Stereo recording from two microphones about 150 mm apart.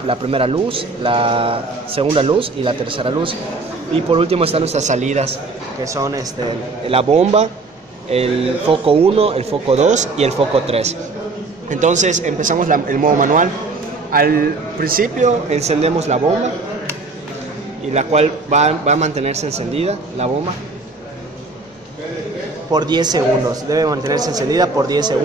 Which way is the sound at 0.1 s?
40° right (ahead or behind).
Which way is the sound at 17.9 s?
45° right (ahead or behind).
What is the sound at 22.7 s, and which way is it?
A man's voice, 30° right (ahead or behind).